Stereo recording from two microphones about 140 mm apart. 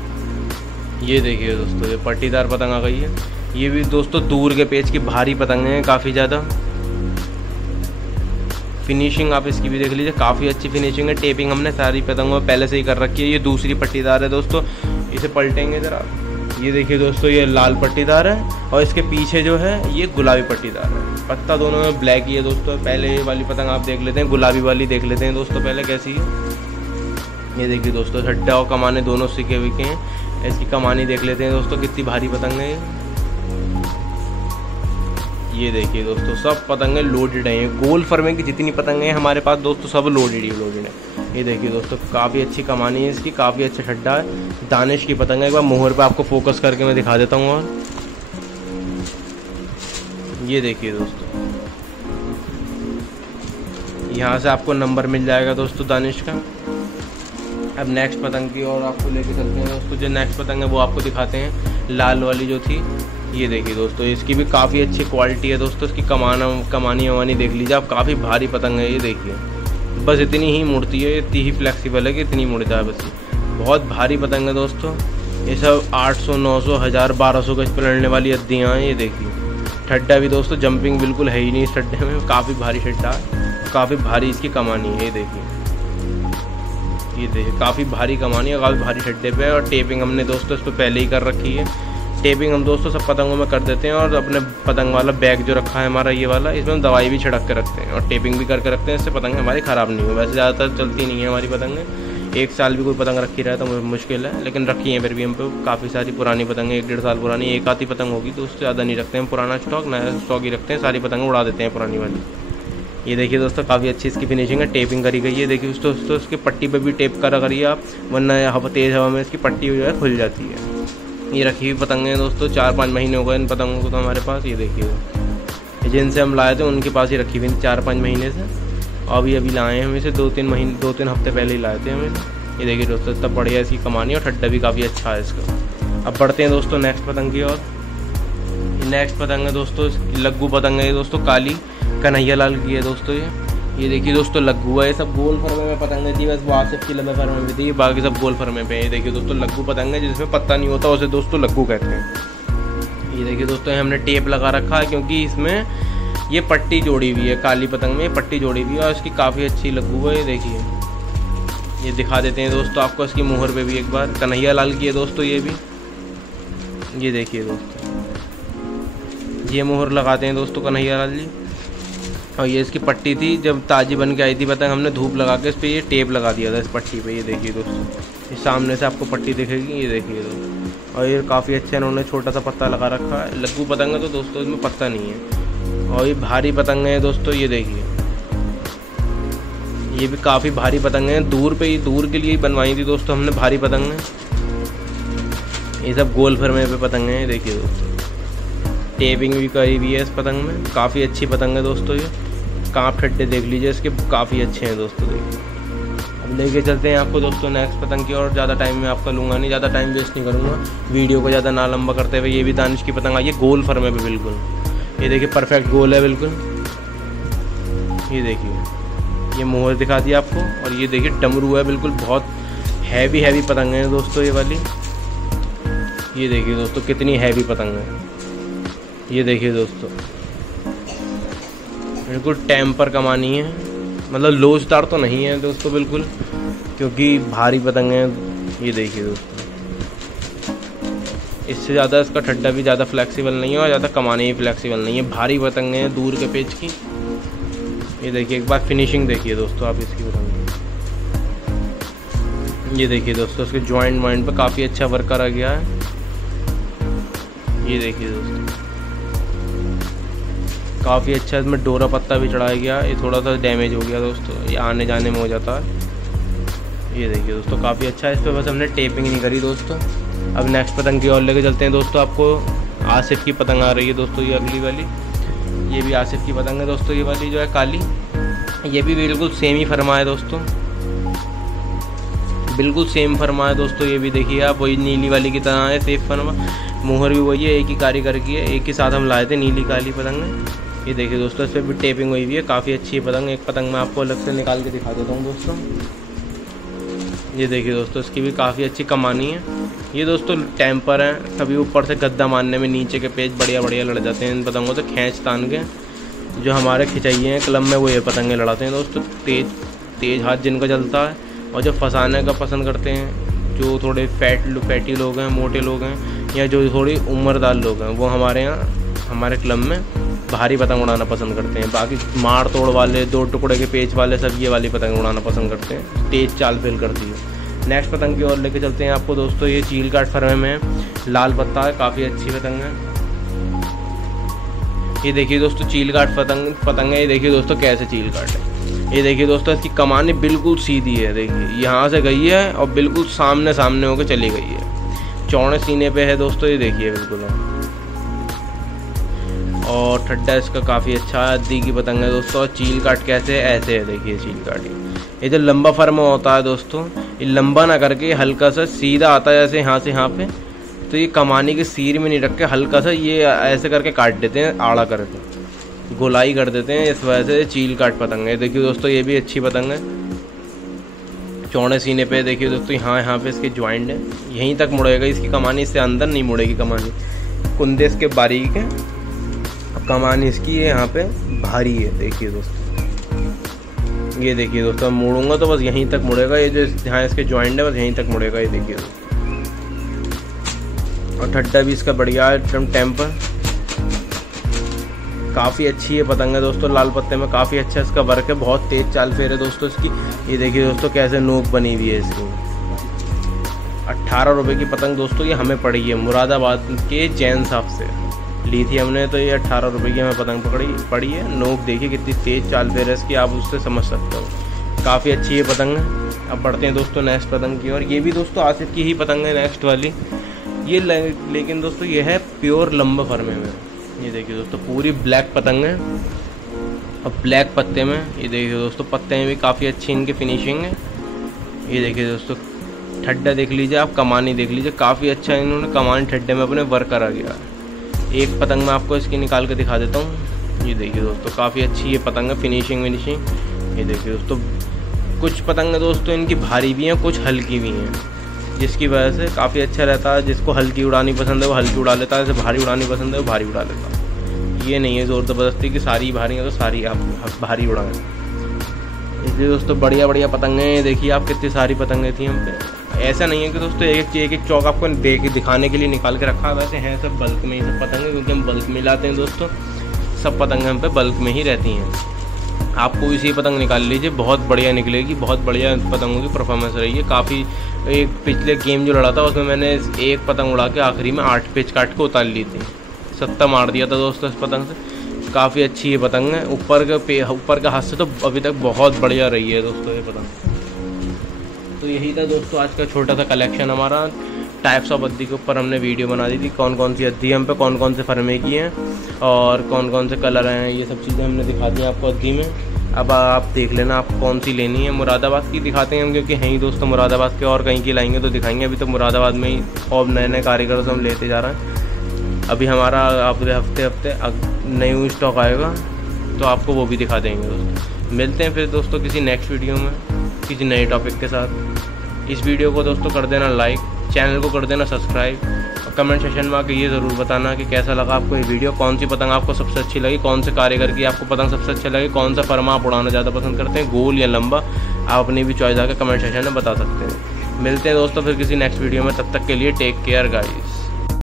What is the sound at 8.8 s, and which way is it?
Speech, centre (ahead or behind).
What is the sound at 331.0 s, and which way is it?
Speech, 5° right (ahead or behind).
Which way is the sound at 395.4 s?
20° left (ahead or behind).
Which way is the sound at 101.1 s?
15° right (ahead or behind).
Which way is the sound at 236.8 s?
15° left (ahead or behind).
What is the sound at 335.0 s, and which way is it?
Speech, 10° right (ahead or behind).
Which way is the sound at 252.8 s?
5° left (ahead or behind).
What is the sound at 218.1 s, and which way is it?
Speech, 5° left (ahead or behind).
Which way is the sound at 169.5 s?
5° left (ahead or behind).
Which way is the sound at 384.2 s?
15° left (ahead or behind).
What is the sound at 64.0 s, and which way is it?
Speech, 25° right (ahead or behind).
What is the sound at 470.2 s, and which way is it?
Speech, centre (ahead or behind).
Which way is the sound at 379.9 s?
20° left (ahead or behind).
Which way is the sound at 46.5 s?
80° right.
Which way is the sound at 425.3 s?
75° right (ahead or behind).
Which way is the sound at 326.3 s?
20° right (ahead or behind).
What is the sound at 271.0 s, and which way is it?
Speech, 40° right (ahead or behind).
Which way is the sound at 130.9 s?
20° right (ahead or behind).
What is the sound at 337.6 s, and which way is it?
Speech, 30° right (ahead or behind).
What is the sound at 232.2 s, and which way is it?
Speech, centre (ahead or behind).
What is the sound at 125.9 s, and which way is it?
Speech, 5° left (ahead or behind).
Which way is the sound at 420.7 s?
15° right (ahead or behind).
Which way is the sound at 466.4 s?
15° right (ahead or behind).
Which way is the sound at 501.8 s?
50° left (ahead or behind).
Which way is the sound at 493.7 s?
30° right (ahead or behind).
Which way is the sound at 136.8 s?
15° right (ahead or behind).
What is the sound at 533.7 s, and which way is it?
Speech, centre (ahead or behind).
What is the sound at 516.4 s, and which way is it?
A man's voice, centre (ahead or behind).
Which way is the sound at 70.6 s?
Centre (ahead or behind).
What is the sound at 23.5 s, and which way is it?
Speech, 10° right (ahead or behind).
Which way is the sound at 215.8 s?
50° right (ahead or behind).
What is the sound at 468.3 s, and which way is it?
Speech, 90° right.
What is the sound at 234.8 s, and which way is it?
Speech, 20° right (ahead or behind).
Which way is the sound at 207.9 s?
10° left (ahead or behind).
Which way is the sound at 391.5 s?
20° left (ahead or behind).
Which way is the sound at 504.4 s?
5° left (ahead or behind).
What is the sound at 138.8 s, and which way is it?
Speech, centre (ahead or behind).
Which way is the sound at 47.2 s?
80° right.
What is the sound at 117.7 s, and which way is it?
Speech, 10° left (ahead or behind).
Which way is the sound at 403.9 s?
10° left (ahead or behind).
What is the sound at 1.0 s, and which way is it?
Speech, 5° right (ahead or behind).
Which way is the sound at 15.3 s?
10° right (ahead or behind).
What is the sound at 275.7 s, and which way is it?
Speech, 5° right (ahead or behind).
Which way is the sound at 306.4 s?
5° left (ahead or behind).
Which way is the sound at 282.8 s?
Centre (ahead or behind).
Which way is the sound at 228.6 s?
Centre (ahead or behind).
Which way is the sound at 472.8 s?
5° left (ahead or behind).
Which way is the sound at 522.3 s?
Centre (ahead or behind).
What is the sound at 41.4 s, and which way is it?
Speech, 25° right (ahead or behind).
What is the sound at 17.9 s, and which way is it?
Speech, 25° right (ahead or behind).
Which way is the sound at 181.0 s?
15° left (ahead or behind).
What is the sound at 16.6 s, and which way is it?
Speech, 85° right.